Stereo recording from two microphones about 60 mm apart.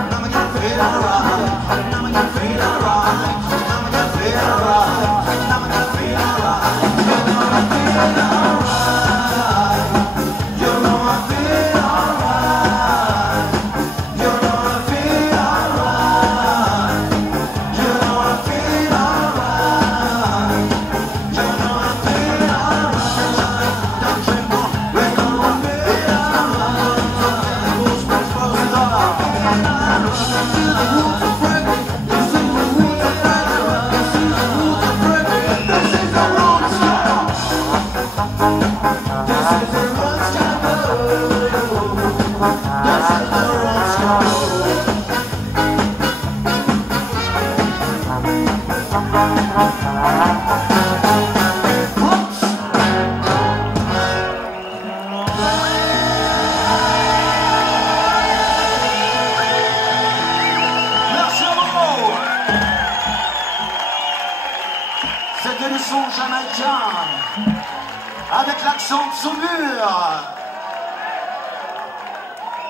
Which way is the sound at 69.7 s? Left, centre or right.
Left.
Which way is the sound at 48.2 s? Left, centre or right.
Centre.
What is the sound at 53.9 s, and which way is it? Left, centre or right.
Music, centre.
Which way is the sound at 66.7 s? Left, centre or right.
Left.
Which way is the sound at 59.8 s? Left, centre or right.
Left.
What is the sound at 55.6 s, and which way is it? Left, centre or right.
Music, left.